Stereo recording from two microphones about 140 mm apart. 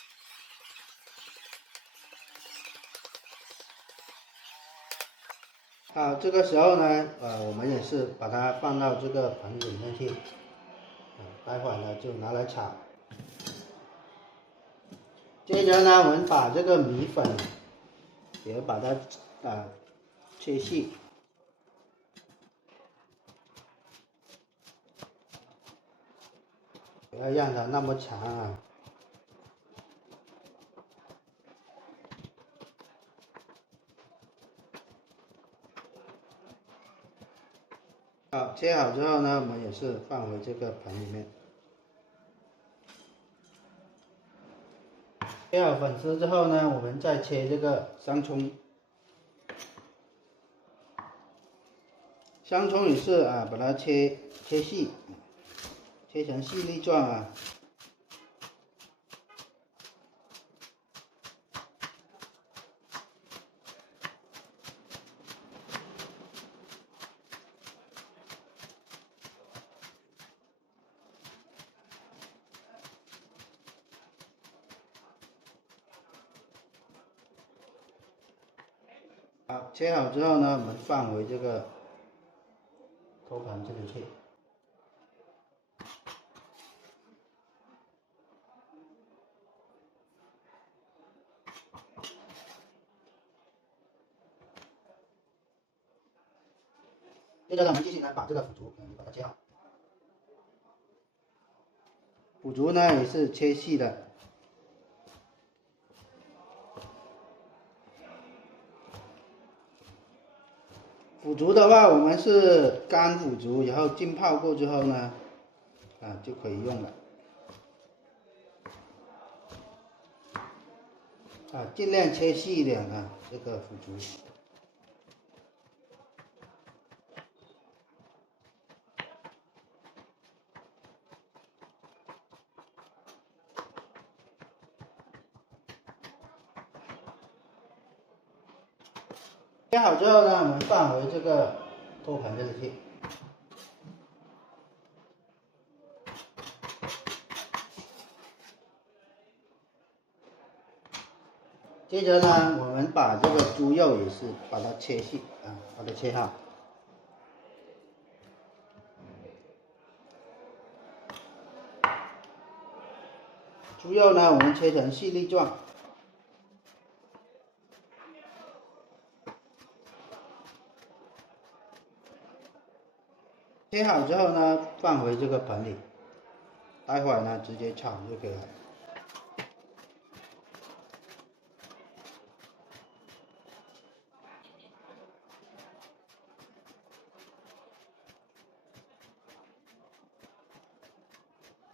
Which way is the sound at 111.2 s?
75° left (ahead or behind).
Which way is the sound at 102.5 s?
75° left (ahead or behind).